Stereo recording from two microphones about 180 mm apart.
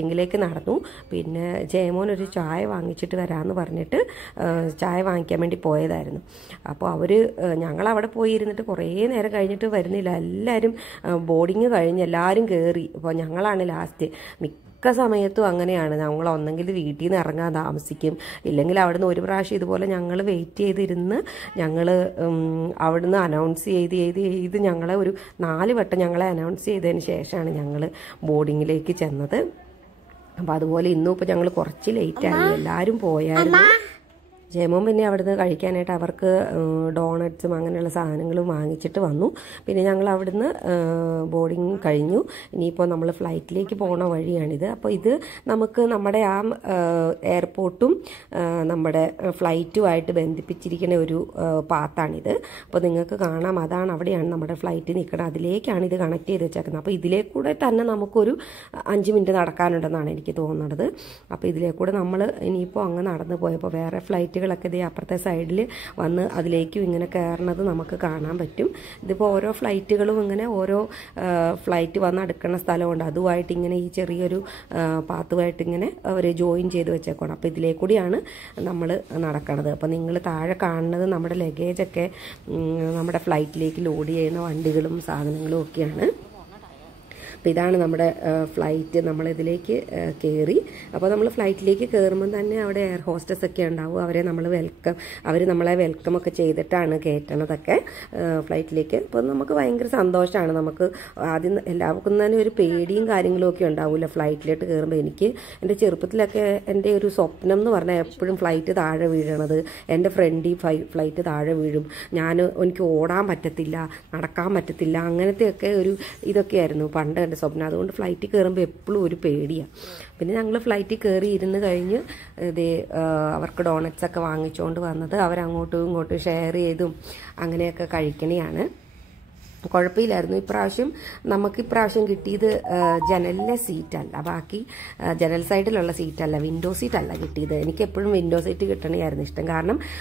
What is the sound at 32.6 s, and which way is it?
A woman's voice, 5° right (ahead or behind).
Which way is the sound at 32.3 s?
25° right (ahead or behind).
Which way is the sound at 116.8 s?
10° right (ahead or behind).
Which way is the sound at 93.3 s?
15° right (ahead or behind).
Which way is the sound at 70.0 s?
5° right (ahead or behind).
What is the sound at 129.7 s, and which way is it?
A woman's voice, 15° right (ahead or behind).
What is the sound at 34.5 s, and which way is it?
A woman's voice, 10° right (ahead or behind).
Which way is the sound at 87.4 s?
10° right (ahead or behind).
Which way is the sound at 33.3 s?
25° right (ahead or behind).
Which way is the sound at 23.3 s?
Centre (ahead or behind).